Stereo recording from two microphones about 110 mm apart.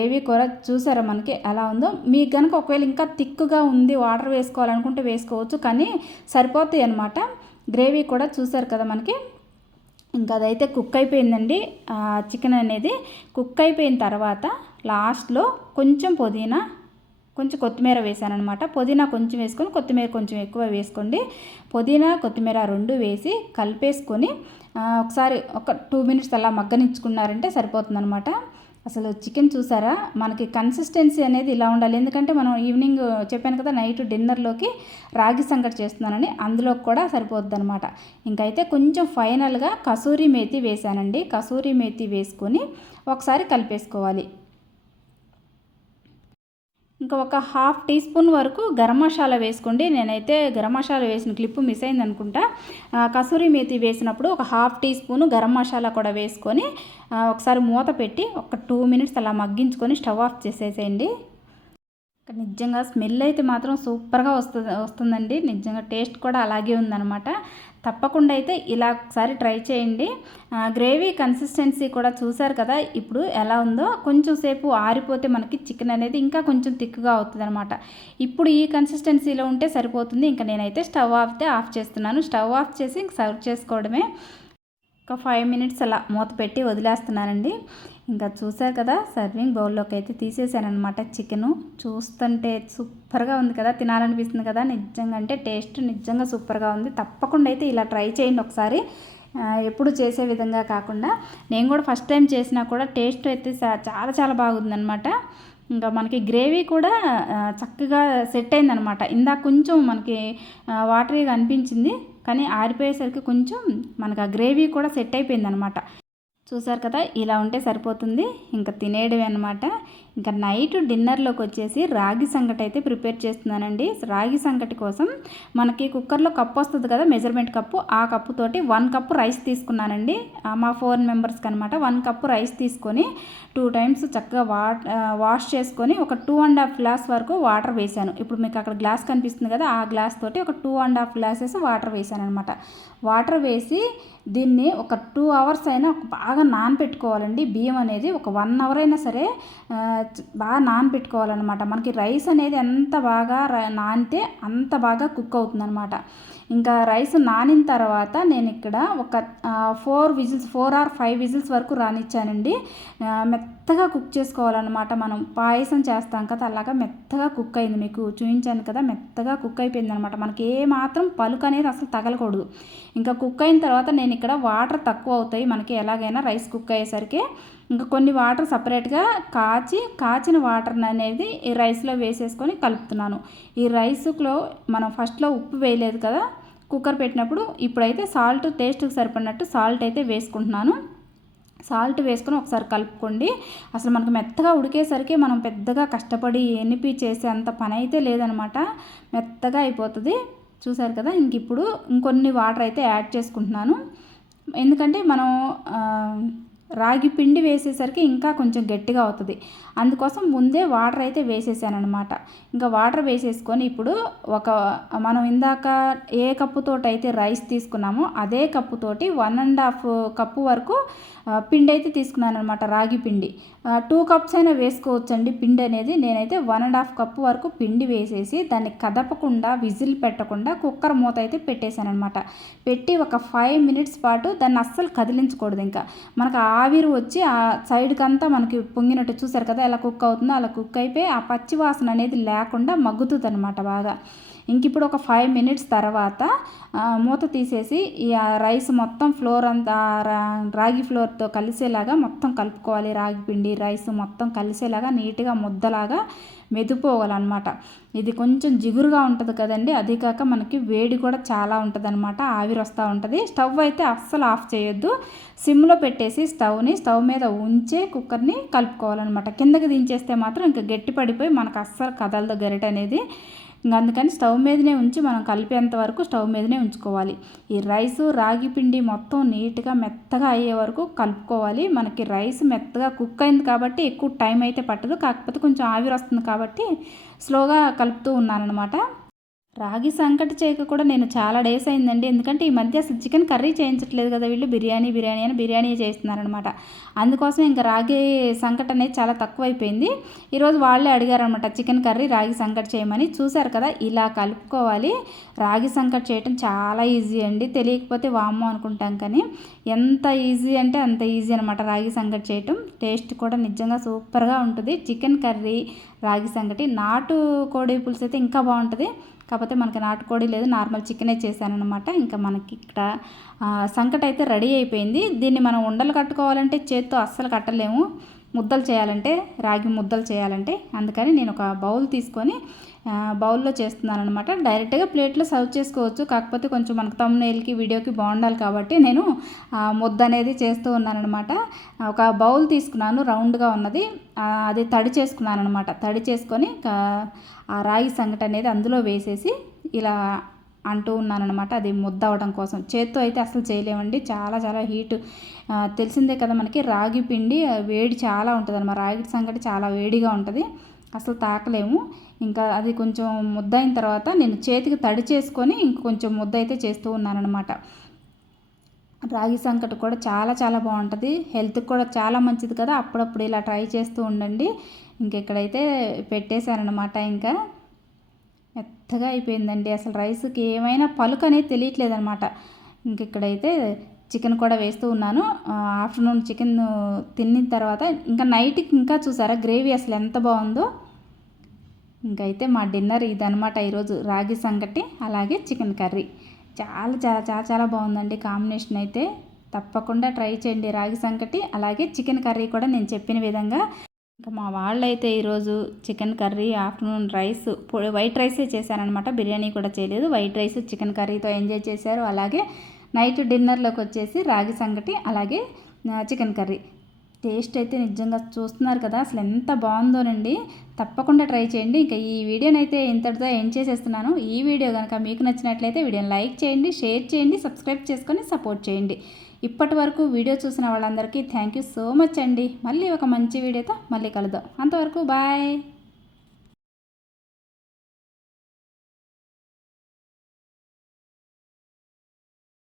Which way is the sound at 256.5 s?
25° left (ahead or behind).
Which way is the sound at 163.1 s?
20° left (ahead or behind).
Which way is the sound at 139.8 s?
20° left (ahead or behind).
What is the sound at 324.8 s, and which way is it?
A woman's voice, 25° left (ahead or behind).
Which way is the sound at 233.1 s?
30° left (ahead or behind).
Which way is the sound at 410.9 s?
25° left (ahead or behind).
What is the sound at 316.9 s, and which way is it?
A woman's voice, 20° left (ahead or behind).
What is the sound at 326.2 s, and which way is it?
A woman's voice, 25° left (ahead or behind).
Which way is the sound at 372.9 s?
30° left (ahead or behind).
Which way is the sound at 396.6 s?
35° left (ahead or behind).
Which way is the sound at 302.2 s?
25° left (ahead or behind).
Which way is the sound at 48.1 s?
5° left (ahead or behind).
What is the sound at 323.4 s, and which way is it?
A woman's voice, 35° right (ahead or behind).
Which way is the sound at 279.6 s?
25° left (ahead or behind).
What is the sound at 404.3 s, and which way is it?
A woman's voice, 10° left (ahead or behind).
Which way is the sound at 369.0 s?
35° left (ahead or behind).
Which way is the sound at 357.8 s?
30° left (ahead or behind).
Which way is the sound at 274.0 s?
20° left (ahead or behind).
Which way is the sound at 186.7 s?
20° left (ahead or behind).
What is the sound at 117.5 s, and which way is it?
A woman's voice, 15° left (ahead or behind).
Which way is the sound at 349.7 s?
35° left (ahead or behind).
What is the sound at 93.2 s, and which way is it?
A woman's voice, 20° left (ahead or behind).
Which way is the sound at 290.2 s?
20° left (ahead or behind).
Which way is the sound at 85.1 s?
15° left (ahead or behind).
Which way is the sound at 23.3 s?
25° left (ahead or behind).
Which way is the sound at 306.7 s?
25° left (ahead or behind).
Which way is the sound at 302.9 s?
25° left (ahead or behind).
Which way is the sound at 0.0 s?
35° left (ahead or behind).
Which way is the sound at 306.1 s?
40° right (ahead or behind).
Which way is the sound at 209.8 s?
25° left (ahead or behind).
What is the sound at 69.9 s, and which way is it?
A woman's voice, 15° left (ahead or behind).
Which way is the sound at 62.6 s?
20° left (ahead or behind).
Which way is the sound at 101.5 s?
5° left (ahead or behind).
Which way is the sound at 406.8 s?
5° left (ahead or behind).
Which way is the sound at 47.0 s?
20° left (ahead or behind).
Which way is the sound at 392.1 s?
35° left (ahead or behind).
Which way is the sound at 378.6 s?
35° left (ahead or behind).